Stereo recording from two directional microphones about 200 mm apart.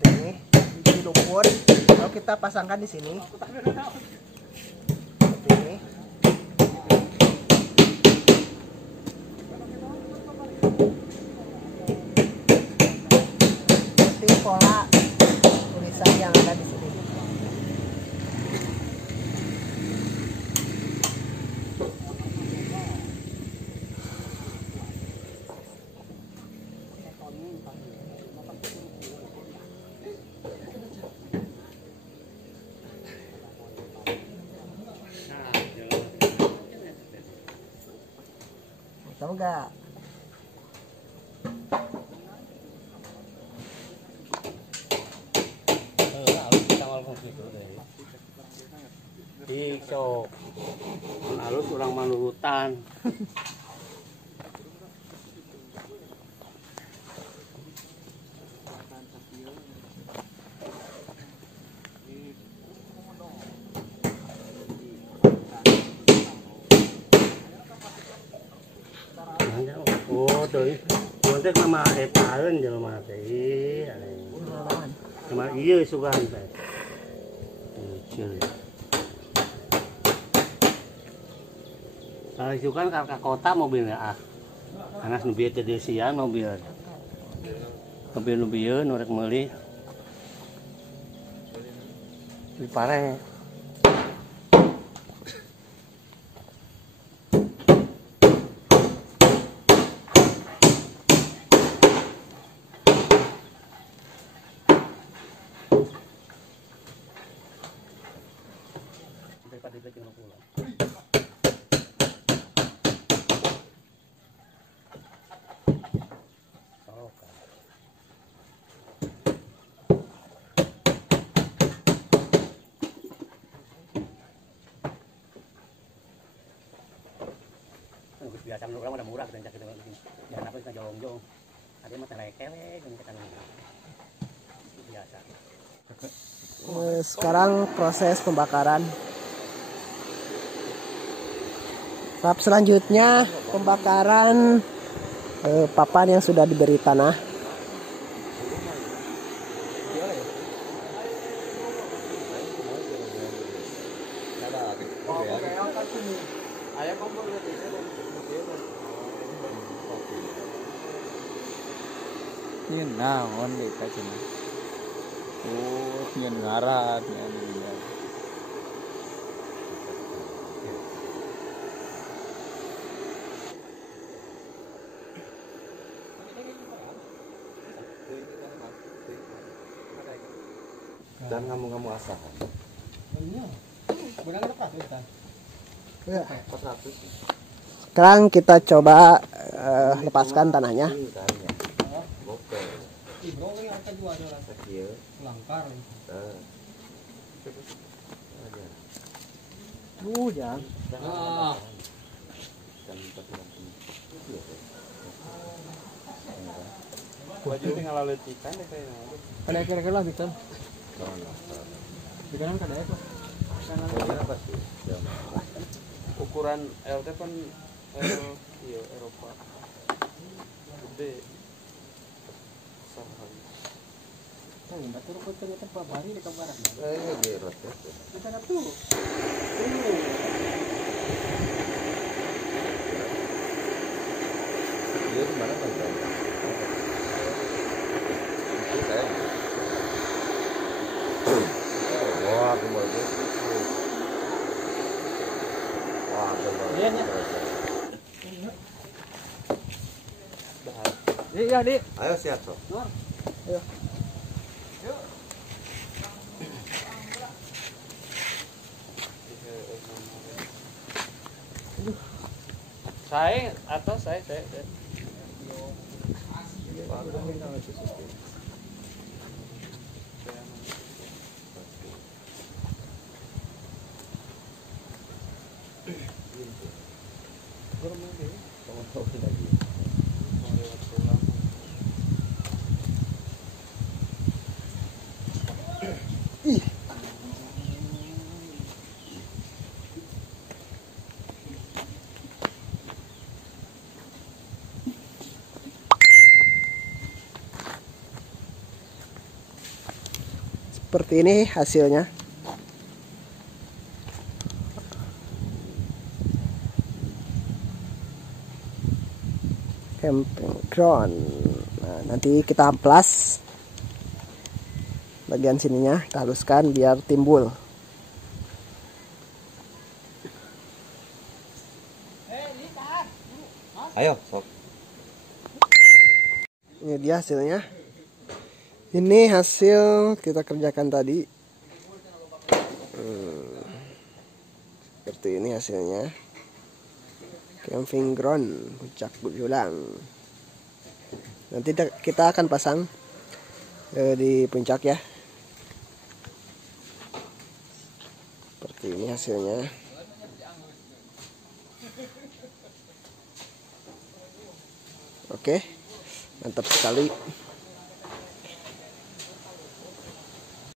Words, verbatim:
Ini biji lumpur. Lalu kita pasangkan di sini. Seperti ini. Seperti pola tulisan yang ada di sini. Tahu nggak? Iso halus orang manurutan. Oh, tuh, untuk nama epaen jelema teh. Nama ieu sugan teh. Kecil. Kalau sugan ka kota mobilnya ah. Anas nu bieu teh deusian mobil. Mobil nu bieu nu rek meuli. Di pare. Biasa menurut orang udah murah kita cak kita jangan apa kita jolong-jolong ada mah telekele gini kita biasa. Sekarang proses pembakaran. Tahap selanjutnya pembakaran eh, papan yang sudah diberi tanah. Ini naon deh kacanya. Oh, nyen ngarat nyen dia. Dan ngamu-ngamu asahan. Sekarang kita coba uh, lepaskan tanahnya. Ibro yang tadi ada lah. Langkar. Oh, jangan. Ah. Baju tinggal letikan deh kayaknya. Ada kira-kira lah Victor. Di kanan kada ya kok. Kanan apa sih? Ukuran L T kan L iya Eropa. Gede. Besar kali. Kan enggak turun ke ternyata Pak Bari di kabaran. Eh, gerot ya. Kita enggak tuh. Dia di mana kan? Wah, kembali. Wah, kembali. Iya, Dik. Ayo siap, Sob. Ayo. Yuk. Saya atau saya saya saya. Seperti ini hasilnya. Camping ground. Nah, nanti kita amplas bagian sininya, kita haluskan biar timbul. Ayo, sok. Ini dia hasilnya. Ini hasil kita kerjakan tadi. Hmm, seperti ini hasilnya. Camping ground Puncak Bujulang. Nanti kita akan pasang eh, di puncak ya. Seperti ini hasilnya. Oke, mantap sekali.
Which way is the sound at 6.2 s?
35° right (ahead or behind).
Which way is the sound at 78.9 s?
35° right (ahead or behind).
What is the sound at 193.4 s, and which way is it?
Hiss, 35° right (ahead or behind).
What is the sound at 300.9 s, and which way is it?
Speech, 5° left (ahead or behind).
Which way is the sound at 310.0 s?
10° left (ahead or behind).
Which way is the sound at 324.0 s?
35° right (ahead or behind).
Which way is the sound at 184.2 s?
35° right (ahead or behind).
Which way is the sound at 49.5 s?
20° left (ahead or behind).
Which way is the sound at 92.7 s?
10° right (ahead or behind).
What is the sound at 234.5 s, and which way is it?
Vehicle, 5° left (ahead or behind).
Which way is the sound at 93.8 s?
30° right (ahead or behind).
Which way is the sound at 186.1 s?
20° right (ahead or behind).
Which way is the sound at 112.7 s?
30° right (ahead or behind).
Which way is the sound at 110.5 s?
30° right (ahead or behind).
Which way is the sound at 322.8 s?
25° left (ahead or behind).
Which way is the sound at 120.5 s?
30° right (ahead or behind).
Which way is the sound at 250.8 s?
5° left (ahead or behind).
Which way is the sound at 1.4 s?
35° right (ahead or behind).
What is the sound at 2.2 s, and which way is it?
Speech, 5° right (ahead or behind).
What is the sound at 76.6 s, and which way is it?
Dog, 10° right (ahead or behind).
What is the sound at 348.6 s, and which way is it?
Speech, centre (ahead or behind).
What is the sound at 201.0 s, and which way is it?
Speech, 25° right (ahead or behind).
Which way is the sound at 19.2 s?
50° left (ahead or behind).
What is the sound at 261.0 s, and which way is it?
Walk, 5° right (ahead or behind).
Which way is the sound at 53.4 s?
30° right (ahead or behind).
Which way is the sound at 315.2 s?
5° left (ahead or behind).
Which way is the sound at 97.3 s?
30° right (ahead or behind).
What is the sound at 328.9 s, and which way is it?
Speech, 10° right (ahead or behind).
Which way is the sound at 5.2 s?
35° right (ahead or behind).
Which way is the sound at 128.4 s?
10° left (ahead or behind).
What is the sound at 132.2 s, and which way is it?
Speech, 10° left (ahead or behind).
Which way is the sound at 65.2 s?
35° right (ahead or behind).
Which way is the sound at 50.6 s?
35° right (ahead or behind).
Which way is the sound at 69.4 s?
35° right (ahead or behind).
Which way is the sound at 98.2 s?
30° right (ahead or behind).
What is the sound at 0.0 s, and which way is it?
Hammer, 35° right (ahead or behind).